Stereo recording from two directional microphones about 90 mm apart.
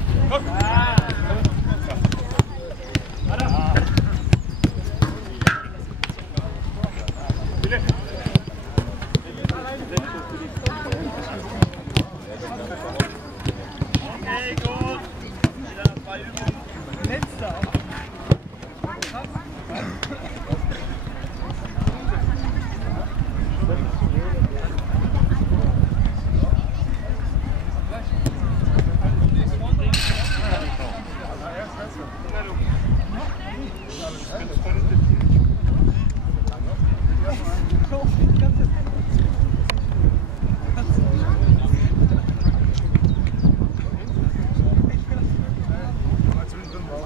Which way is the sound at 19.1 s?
10° left (ahead or behind).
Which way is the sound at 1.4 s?
10° right (ahead or behind).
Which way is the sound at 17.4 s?
20° left (ahead or behind).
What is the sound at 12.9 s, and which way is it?
Basketball bounce, 20° right (ahead or behind).